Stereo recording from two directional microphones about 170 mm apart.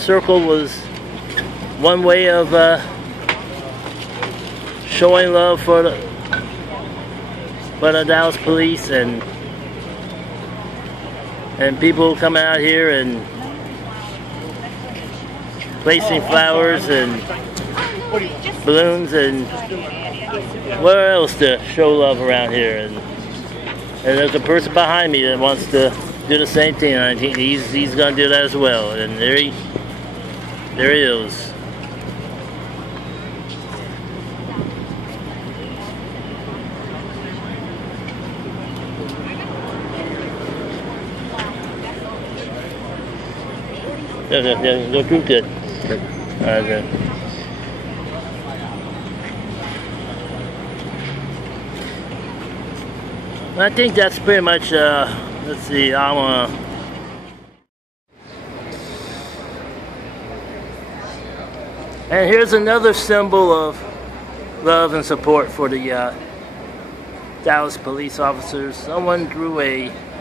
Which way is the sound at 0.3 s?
20° left (ahead or behind).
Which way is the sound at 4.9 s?
10° left (ahead or behind).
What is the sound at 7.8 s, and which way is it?
Speech, 10° left (ahead or behind).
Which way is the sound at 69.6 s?
15° left (ahead or behind).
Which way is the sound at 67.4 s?
10° left (ahead or behind).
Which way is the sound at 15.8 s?
10° left (ahead or behind).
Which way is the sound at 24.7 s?
5° left (ahead or behind).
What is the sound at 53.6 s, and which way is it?
Speech, 15° left (ahead or behind).